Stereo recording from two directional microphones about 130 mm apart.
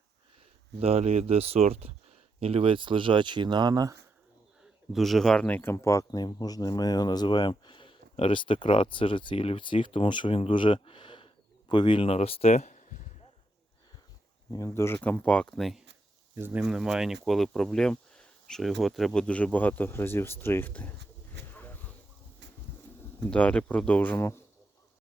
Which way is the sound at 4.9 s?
Centre (ahead or behind).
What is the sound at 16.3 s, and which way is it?
Speech, 15° right (ahead or behind).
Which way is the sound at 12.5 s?
70° left (ahead or behind).